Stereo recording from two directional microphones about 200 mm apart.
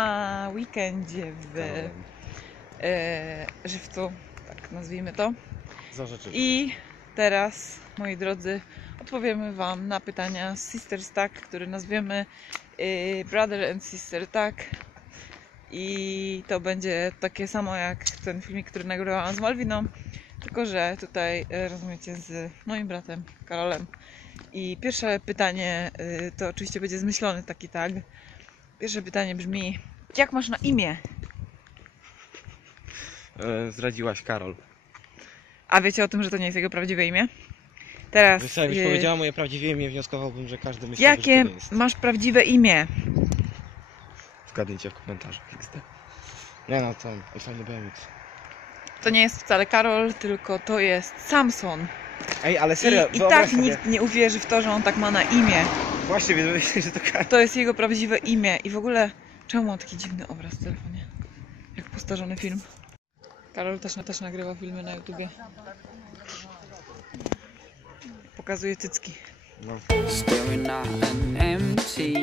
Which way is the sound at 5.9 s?
15° right (ahead or behind).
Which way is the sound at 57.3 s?
5° right (ahead or behind).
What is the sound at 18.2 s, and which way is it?
Speech, centre (ahead or behind).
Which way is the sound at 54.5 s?
5° right (ahead or behind).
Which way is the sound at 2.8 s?
5° right (ahead or behind).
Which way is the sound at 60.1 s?
Centre (ahead or behind).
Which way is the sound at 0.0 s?
Centre (ahead or behind).